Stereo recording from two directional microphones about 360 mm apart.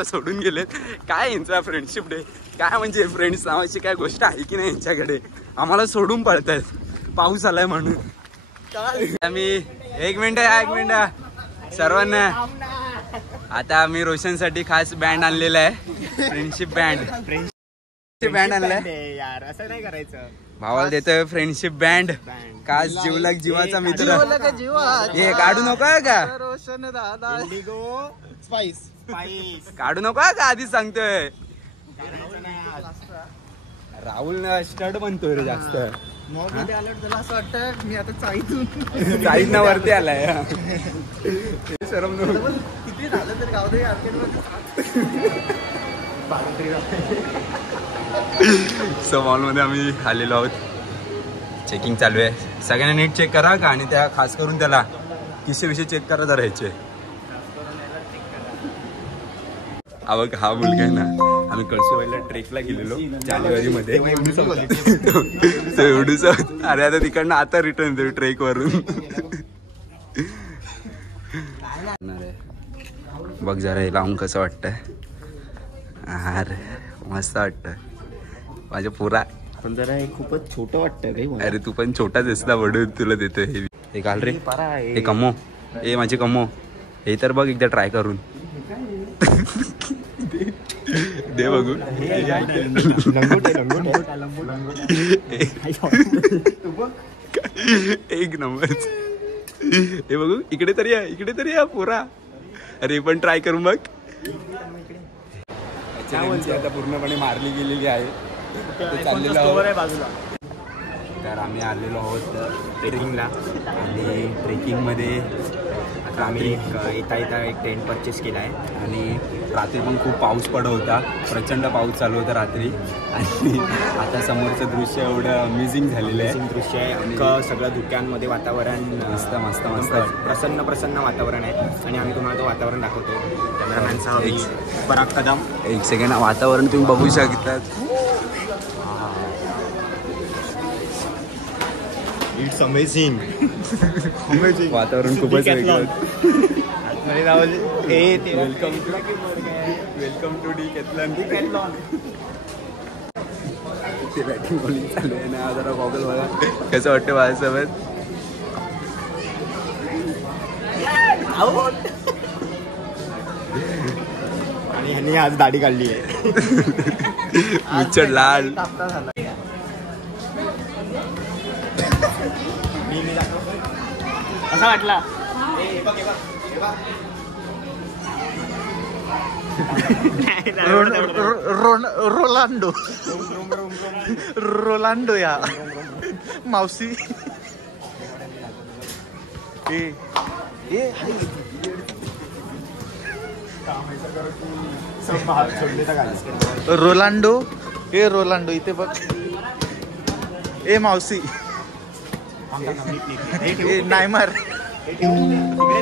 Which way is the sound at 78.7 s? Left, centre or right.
Centre.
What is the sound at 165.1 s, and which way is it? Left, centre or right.
Speech, centre.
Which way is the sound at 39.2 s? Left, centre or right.
Centre.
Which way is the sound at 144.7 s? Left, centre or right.
Centre.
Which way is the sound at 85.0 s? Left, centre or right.
Centre.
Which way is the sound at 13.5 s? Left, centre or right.
Centre.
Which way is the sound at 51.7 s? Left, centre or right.
Centre.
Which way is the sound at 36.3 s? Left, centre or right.
Left.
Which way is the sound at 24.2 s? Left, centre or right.
Centre.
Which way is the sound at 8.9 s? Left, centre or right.
Centre.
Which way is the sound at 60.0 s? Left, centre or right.
Centre.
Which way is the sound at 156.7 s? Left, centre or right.
Centre.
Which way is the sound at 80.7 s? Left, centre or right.
Right.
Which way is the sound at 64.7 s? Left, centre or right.
Centre.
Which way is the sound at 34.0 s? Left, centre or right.
Centre.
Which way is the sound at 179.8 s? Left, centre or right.
Right.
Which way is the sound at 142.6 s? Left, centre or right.
Left.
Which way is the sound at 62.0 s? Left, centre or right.
Centre.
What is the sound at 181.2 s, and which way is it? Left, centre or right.
Speech, centre.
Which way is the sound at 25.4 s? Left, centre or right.
Centre.